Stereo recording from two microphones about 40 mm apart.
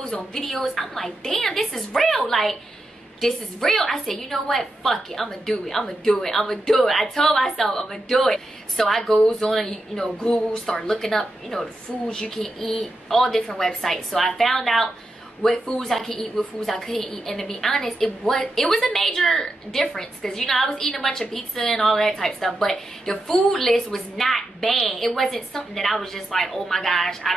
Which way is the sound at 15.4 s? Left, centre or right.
Centre.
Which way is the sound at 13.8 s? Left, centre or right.
Centre.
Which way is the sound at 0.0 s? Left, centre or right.
Centre.